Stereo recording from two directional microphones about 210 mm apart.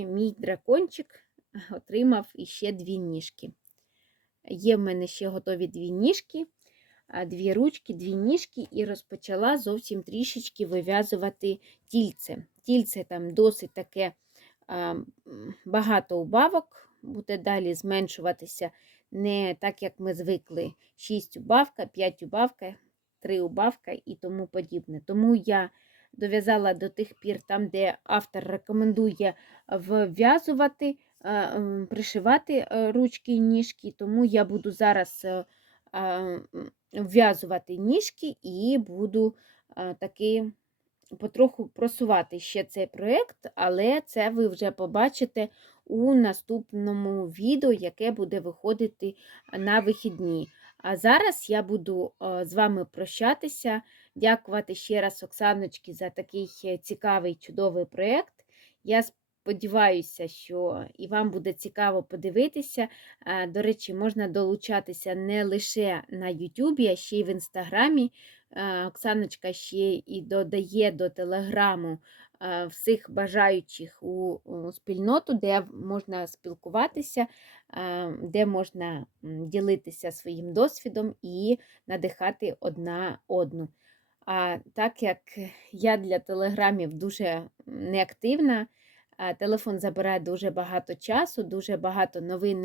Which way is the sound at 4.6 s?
40° right (ahead or behind).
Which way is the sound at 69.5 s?
40° right (ahead or behind).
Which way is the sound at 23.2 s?
40° right (ahead or behind).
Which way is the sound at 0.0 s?
45° right (ahead or behind).